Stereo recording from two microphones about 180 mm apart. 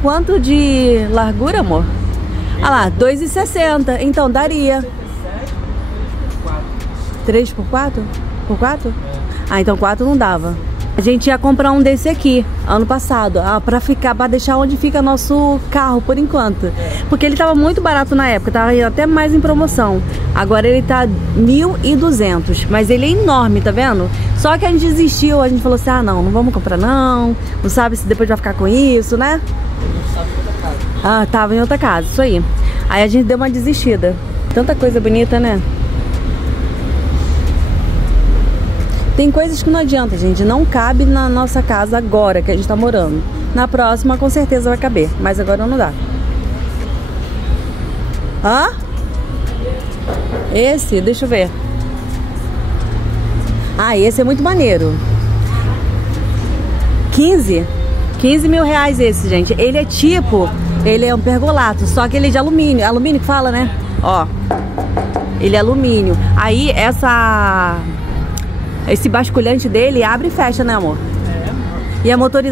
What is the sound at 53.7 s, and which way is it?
Speech, 20° right (ahead or behind).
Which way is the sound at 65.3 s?
5° right (ahead or behind).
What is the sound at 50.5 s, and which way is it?
Speech, 25° right (ahead or behind).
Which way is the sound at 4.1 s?
20° right (ahead or behind).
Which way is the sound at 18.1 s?
10° right (ahead or behind).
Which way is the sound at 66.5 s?
Centre (ahead or behind).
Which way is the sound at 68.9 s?
5° right (ahead or behind).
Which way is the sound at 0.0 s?
10° right (ahead or behind).